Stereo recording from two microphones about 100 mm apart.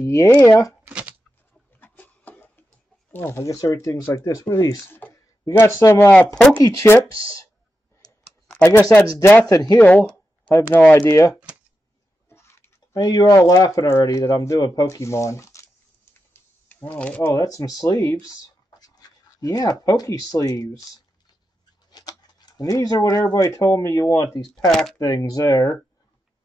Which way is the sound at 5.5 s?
25° left (ahead or behind).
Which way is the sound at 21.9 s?
45° left (ahead or behind).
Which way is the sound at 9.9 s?
15° left (ahead or behind).